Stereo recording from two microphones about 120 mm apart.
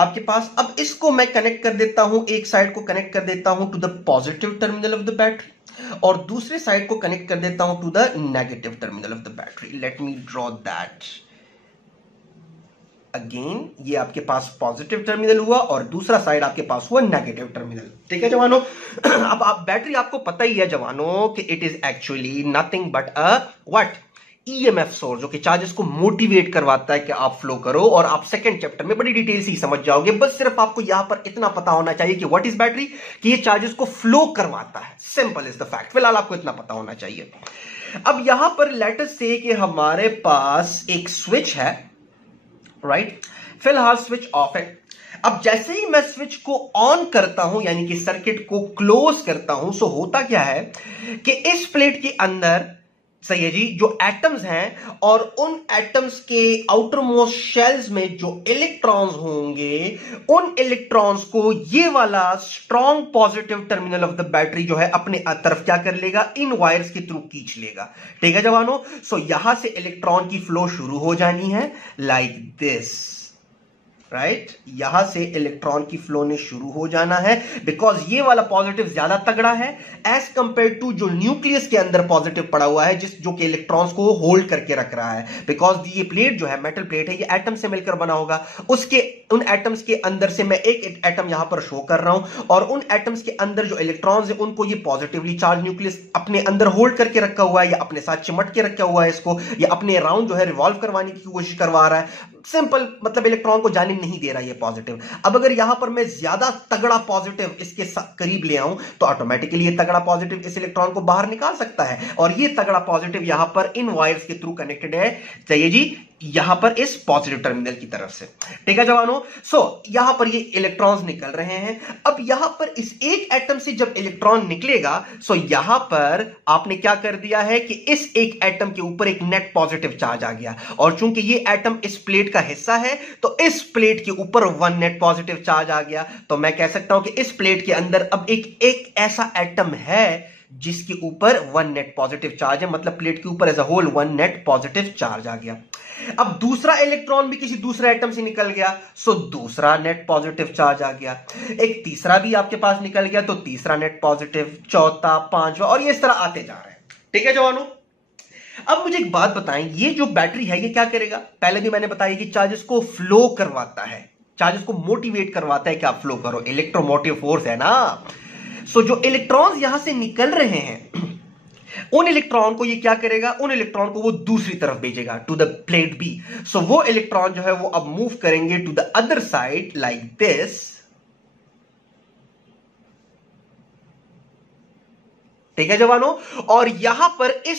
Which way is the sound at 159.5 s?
15° left (ahead or behind).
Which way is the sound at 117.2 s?
5° left (ahead or behind).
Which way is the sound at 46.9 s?
15° left (ahead or behind).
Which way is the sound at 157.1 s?
5° left (ahead or behind).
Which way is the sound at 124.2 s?
10° left (ahead or behind).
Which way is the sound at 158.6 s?
10° left (ahead or behind).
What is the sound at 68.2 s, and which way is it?
A man's voice, 20° left (ahead or behind).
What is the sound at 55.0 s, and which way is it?
Speech, 35° left (ahead or behind).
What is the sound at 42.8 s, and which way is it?
A man's voice, 20° left (ahead or behind).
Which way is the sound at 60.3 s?
15° left (ahead or behind).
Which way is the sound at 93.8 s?
30° left (ahead or behind).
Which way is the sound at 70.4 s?
20° left (ahead or behind).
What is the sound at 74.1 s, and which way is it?
Speech, 20° left (ahead or behind).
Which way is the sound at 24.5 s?
10° left (ahead or behind).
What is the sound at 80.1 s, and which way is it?
Speech, 30° left (ahead or behind).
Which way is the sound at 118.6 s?
15° left (ahead or behind).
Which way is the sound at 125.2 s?
15° left (ahead or behind).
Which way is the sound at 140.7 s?
15° left (ahead or behind).